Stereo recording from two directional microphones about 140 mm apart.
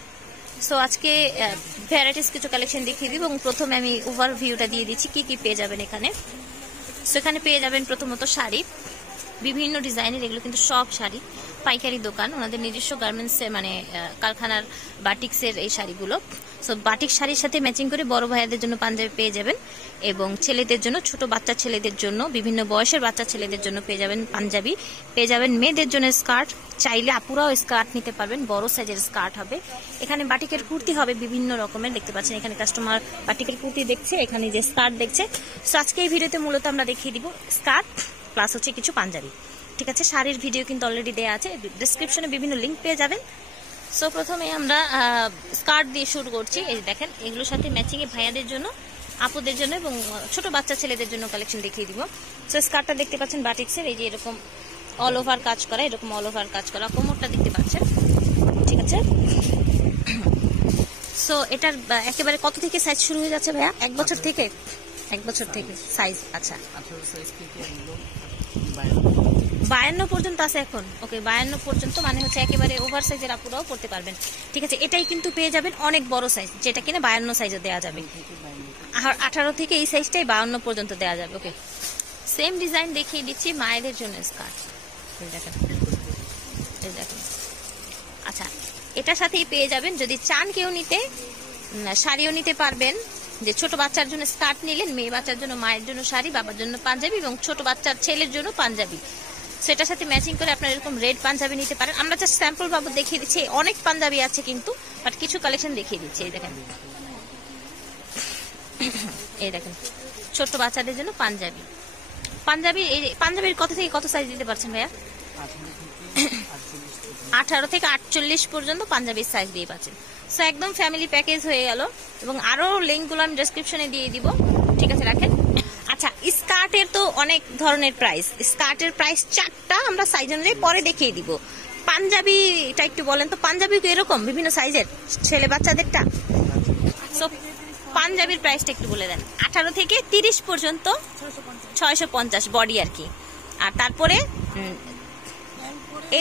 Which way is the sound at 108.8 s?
10° right (ahead or behind).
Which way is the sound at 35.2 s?
10° right (ahead or behind).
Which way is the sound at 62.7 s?
15° right (ahead or behind).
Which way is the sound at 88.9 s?
10° right (ahead or behind).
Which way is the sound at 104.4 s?
10° right (ahead or behind).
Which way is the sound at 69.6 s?
10° right (ahead or behind).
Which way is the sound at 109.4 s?
15° right (ahead or behind).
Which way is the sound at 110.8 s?
10° right (ahead or behind).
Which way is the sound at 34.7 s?
30° right (ahead or behind).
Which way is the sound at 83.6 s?
5° right (ahead or behind).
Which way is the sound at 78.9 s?
5° right (ahead or behind).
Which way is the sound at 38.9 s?
5° right (ahead or behind).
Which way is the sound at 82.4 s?
5° right (ahead or behind).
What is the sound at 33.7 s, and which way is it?
Speech, 90° right.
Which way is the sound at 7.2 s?
10° right (ahead or behind).